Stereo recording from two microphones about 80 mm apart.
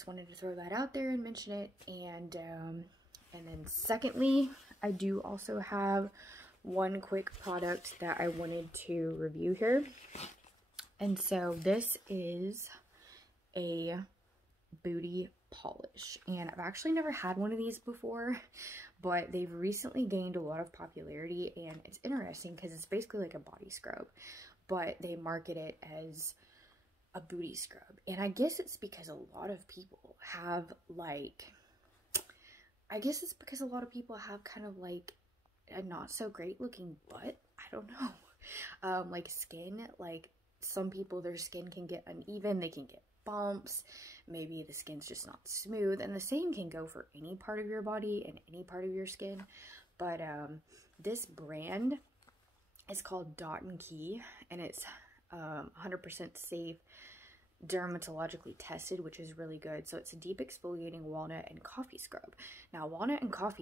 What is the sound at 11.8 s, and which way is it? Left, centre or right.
Speech, right.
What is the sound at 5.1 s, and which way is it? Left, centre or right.
Speech, right.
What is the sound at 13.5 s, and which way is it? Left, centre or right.
Speech, right.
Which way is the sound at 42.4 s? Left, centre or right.
Right.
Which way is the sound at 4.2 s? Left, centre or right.
Centre.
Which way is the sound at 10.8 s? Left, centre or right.
Centre.